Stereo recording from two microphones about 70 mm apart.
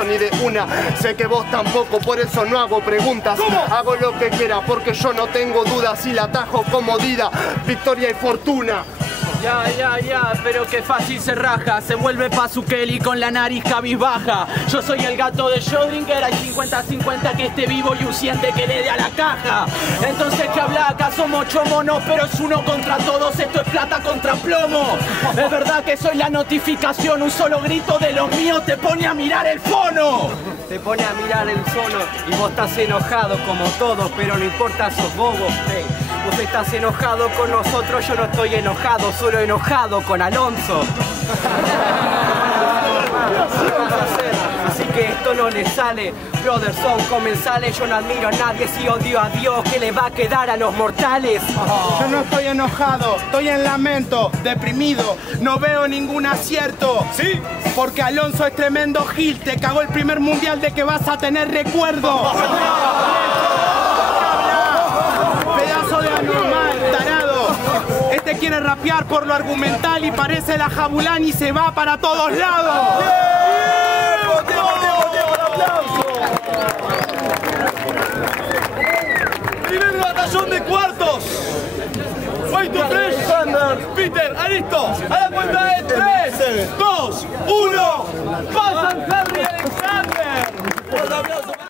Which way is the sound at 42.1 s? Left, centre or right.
Right.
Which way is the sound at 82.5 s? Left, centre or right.
Centre.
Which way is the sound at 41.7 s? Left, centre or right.
Centre.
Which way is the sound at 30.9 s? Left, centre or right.
Left.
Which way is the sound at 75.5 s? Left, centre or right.
Centre.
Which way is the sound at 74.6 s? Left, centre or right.
Centre.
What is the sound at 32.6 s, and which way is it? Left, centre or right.
Music, centre.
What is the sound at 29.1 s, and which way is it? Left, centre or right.
Music, centre.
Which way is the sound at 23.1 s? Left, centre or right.
Centre.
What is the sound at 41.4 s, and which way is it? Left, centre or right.
Speech, right.